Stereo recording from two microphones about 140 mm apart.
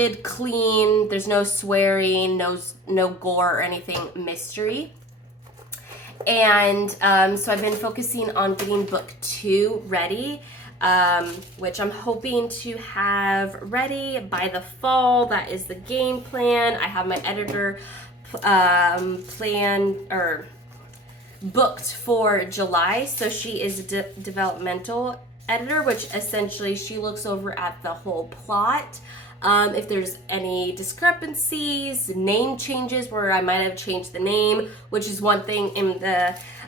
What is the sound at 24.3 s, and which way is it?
A woman's voice, 10° left (ahead or behind).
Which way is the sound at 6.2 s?
15° left (ahead or behind).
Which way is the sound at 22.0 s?
20° left (ahead or behind).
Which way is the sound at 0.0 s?
20° left (ahead or behind).